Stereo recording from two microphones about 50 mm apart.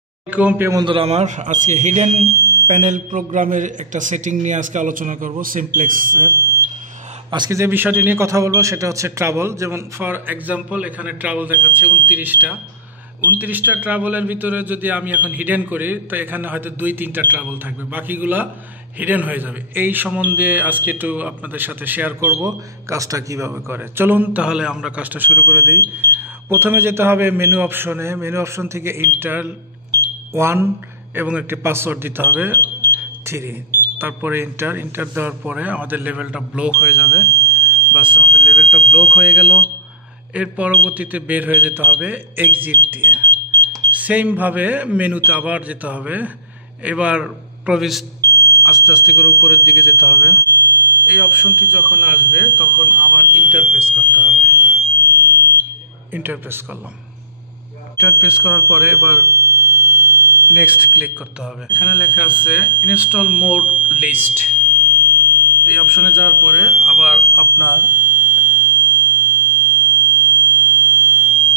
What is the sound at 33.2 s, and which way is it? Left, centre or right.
Speech, right.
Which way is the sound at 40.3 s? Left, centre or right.
Right.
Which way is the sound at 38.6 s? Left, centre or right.
Right.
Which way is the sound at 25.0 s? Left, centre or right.
Right.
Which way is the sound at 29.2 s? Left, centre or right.
Right.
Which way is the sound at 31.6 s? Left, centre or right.
Right.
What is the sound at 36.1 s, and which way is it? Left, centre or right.
Speech, right.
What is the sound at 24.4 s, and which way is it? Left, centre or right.
A man's voice, centre.